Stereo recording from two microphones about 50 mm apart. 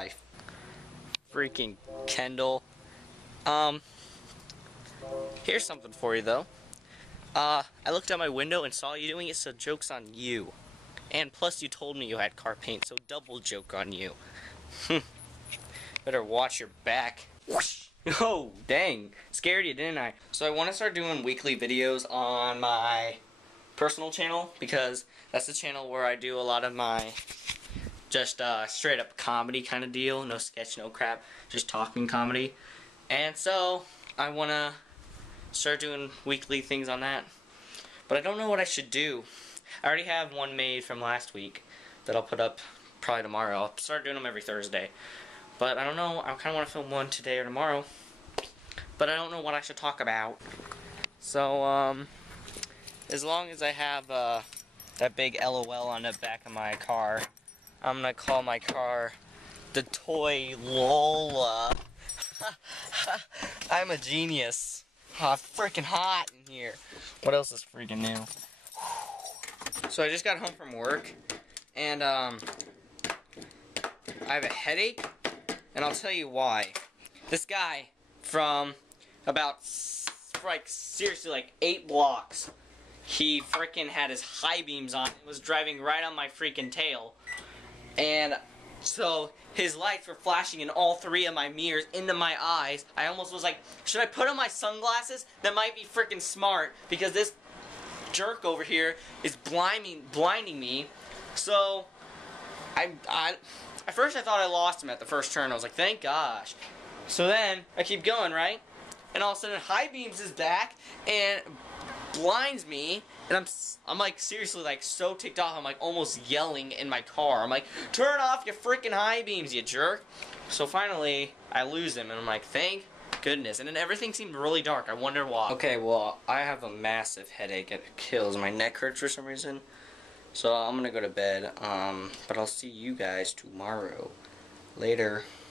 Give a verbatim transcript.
Freaking Kendall. Um, here's something for you though. Uh, I looked out my window and saw you doing it, so joke's on you. And plus you told me you had car paint, so double joke on you. Better watch your back. Oh, dang. Scared you, didn't I? So I want to start doing weekly videos on my personal channel, because that's the channel where I do a lot of my just uh, straight up comedy kind of deal. No sketch, no crap. Just talking comedy. And so I want to start doing weekly things on that. But I don't know what I should do. I already have one made from last week that I'll put up probably tomorrow. I'll start doing them every Thursday. But I don't know. I kind of want to film one today or tomorrow. But I don't know what I should talk about. So, um, as long as I have uh, that big L O L on the back of my car, I'm gonna call my car the Toy Lola. I'm a genius. Oh, freaking hot in here. What else is freaking new? So I just got home from work, and um, I have a headache, and I'll tell you why. This guy from about like seriously like eight blocks, he freaking had his high beams on and was driving right on my freaking tail. And so his lights were flashing in all three of my mirrors into my eyes. I almost was like, should I put on my sunglasses? That might be freaking smart, because this jerk over here is blinding blinding me. So I, I at first I thought I lost him at the first turn. I was like, thank gosh. So then I keep going, right? And all of a sudden high beams his back and blinds me, and I'm I'm like seriously like so ticked off. I'm like almost yelling in my car. I'm like, turn off your freaking high beams, you jerk. So finally I lose him, and I'm like, thank goodness. And then everything seemed really dark. I wonder why. Okay, well, I have a massive headache. It kills. My neck hurts for some reason. So I'm gonna go to bed. Um, but I'll see you guys tomorrow. Later.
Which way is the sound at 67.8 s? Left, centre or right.
Centre.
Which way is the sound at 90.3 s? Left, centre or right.
Centre.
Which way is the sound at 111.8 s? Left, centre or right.
Right.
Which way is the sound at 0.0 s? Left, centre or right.
Centre.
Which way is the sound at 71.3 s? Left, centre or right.
Left.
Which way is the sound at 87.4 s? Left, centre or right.
Centre.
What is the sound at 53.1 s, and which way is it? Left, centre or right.
A man's voice, centre.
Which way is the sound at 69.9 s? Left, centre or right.
Centre.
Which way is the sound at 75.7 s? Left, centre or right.
Centre.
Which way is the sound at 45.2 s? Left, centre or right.
Centre.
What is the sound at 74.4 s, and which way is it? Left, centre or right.
Speech, centre.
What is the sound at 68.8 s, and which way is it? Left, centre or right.
Keys jangling, left.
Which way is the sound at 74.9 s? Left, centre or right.
Left.